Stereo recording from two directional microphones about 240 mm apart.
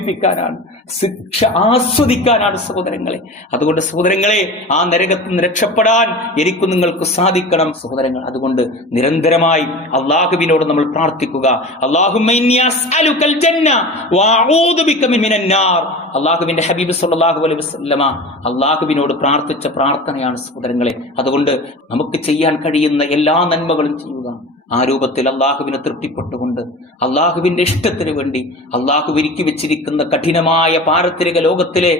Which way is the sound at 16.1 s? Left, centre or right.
Left.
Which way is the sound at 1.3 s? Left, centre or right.
Left.